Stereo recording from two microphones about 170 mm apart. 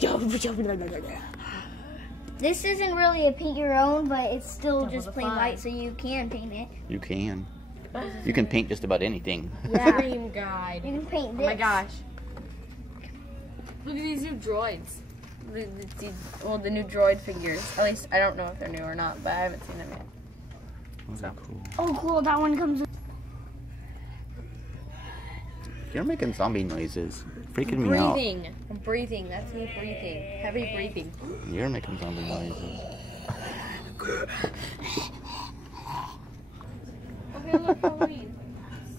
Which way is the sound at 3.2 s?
25° left (ahead or behind).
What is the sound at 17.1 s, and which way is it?
Speech, 15° right (ahead or behind).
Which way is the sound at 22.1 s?
30° right (ahead or behind).